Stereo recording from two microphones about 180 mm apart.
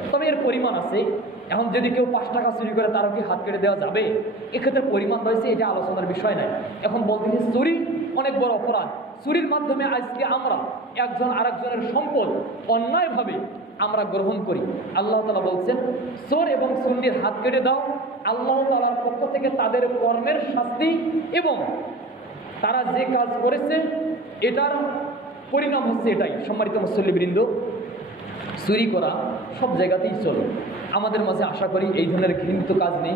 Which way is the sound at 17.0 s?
65° left (ahead or behind).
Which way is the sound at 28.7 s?
60° left (ahead or behind).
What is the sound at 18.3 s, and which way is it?
A man's voice, 60° left (ahead or behind).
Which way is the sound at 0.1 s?
60° left (ahead or behind).